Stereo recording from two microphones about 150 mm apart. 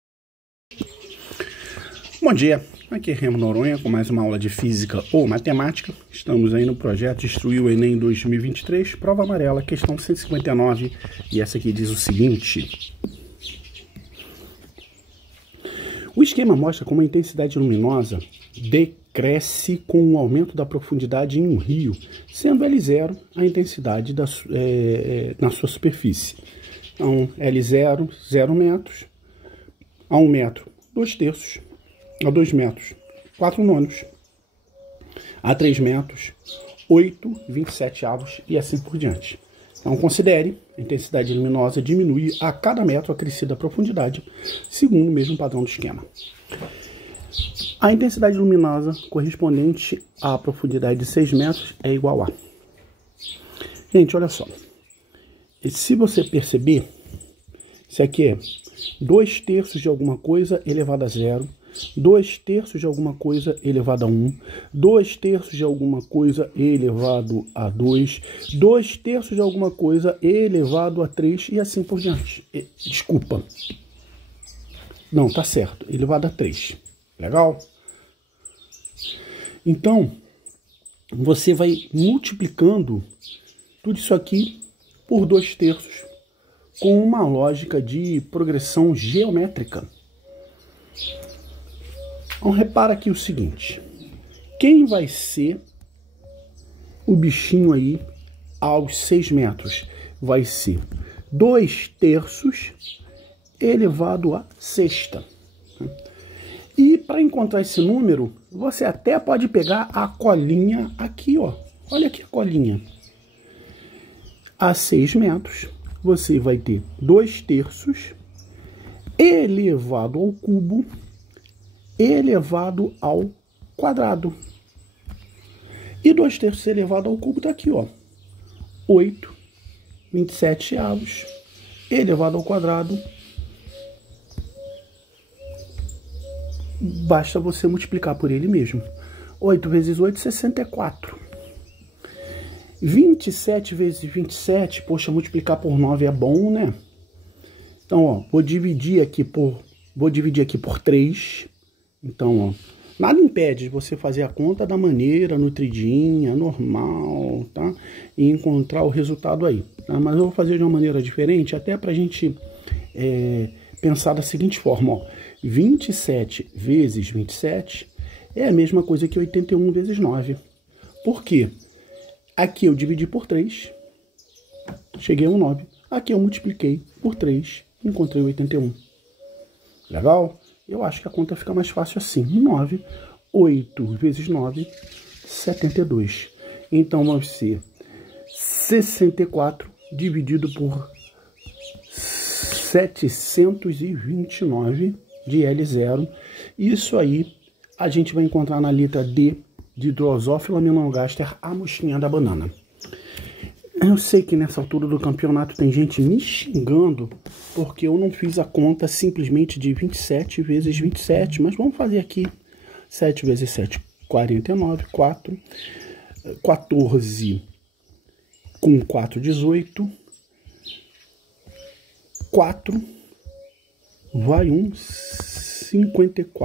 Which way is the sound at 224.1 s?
50° right (ahead or behind).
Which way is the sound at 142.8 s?
25° right (ahead or behind).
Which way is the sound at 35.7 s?
45° right (ahead or behind).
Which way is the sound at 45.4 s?
35° right (ahead or behind).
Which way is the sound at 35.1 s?
45° right (ahead or behind).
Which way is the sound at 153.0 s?
50° right (ahead or behind).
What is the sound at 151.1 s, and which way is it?
Speech, 20° right (ahead or behind).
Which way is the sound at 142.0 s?
30° right (ahead or behind).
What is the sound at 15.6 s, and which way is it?
Speech, 35° right (ahead or behind).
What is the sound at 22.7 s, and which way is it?
Speech, 40° right (ahead or behind).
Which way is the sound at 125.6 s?
45° right (ahead or behind).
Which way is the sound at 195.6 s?
35° right (ahead or behind).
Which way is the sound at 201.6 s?
25° right (ahead or behind).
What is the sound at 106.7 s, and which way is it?
Speech, 25° right (ahead or behind).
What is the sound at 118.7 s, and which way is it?
Speech, 30° right (ahead or behind).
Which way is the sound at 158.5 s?
55° right (ahead or behind).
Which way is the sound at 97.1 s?
25° right (ahead or behind).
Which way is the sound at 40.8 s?
50° right (ahead or behind).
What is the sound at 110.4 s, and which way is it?
Speech, 45° right (ahead or behind).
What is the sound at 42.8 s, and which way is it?
Speech, 40° right (ahead or behind).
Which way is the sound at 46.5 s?
35° right (ahead or behind).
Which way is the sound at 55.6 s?
25° right (ahead or behind).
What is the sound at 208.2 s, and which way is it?
Speech, 70° right (ahead or behind).